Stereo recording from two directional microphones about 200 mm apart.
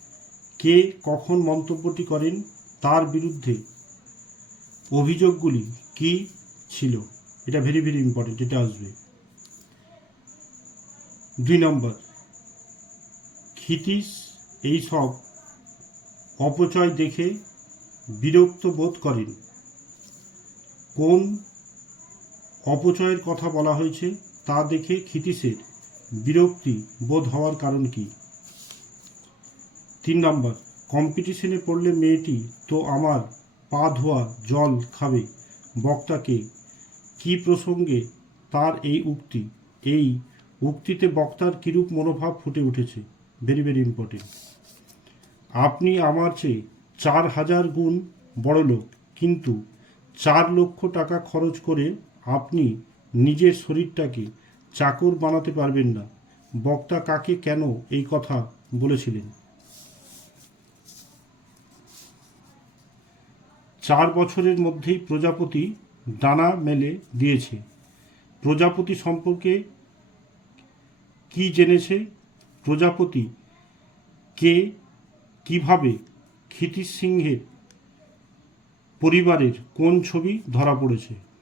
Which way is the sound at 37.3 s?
45° left (ahead or behind).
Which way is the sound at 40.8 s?
45° left (ahead or behind).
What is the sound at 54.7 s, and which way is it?
Speech, 45° left (ahead or behind).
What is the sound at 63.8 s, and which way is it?
Speech, 50° left (ahead or behind).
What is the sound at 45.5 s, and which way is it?
Speech, 45° left (ahead or behind).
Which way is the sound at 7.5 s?
45° left (ahead or behind).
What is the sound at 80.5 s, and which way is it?
Speech, 45° left (ahead or behind).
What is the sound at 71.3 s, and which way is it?
Speech, 50° left (ahead or behind).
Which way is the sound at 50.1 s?
45° left (ahead or behind).